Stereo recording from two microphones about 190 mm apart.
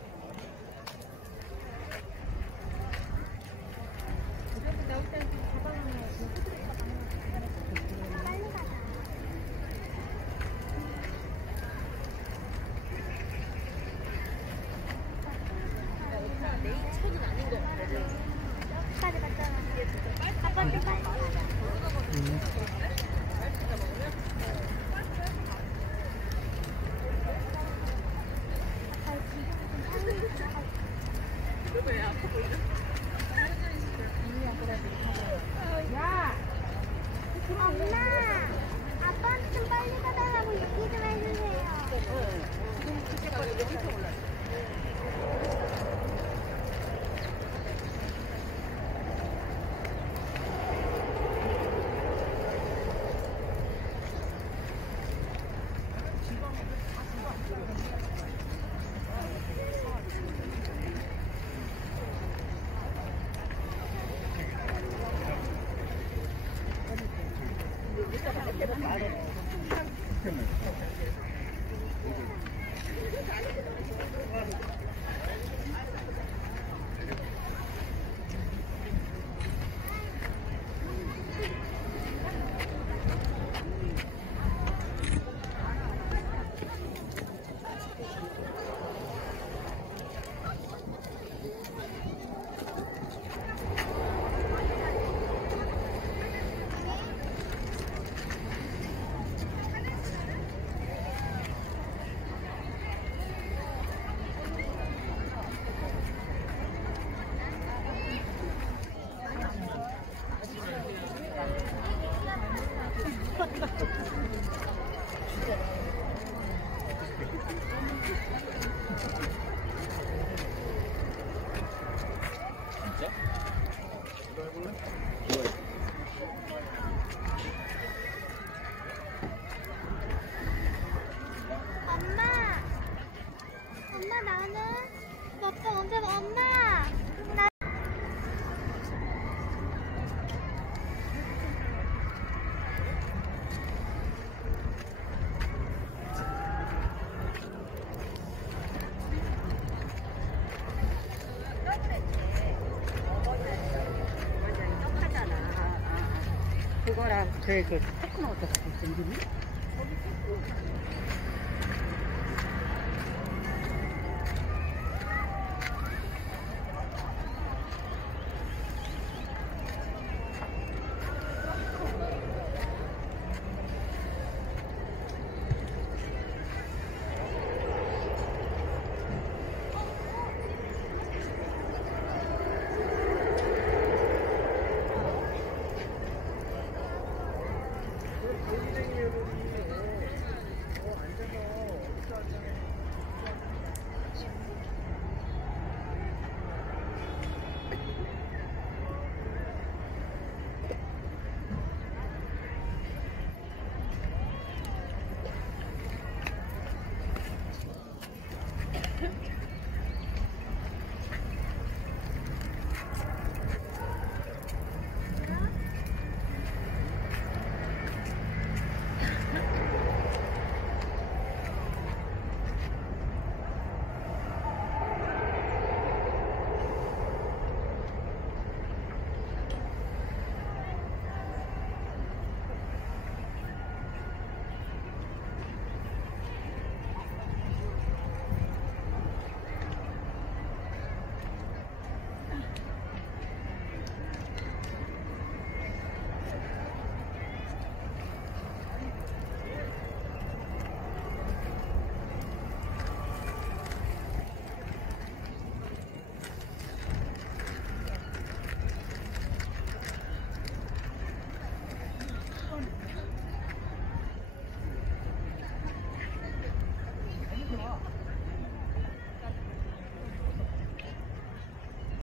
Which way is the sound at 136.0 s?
35° right (ahead or behind).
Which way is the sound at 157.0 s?
60° right (ahead or behind).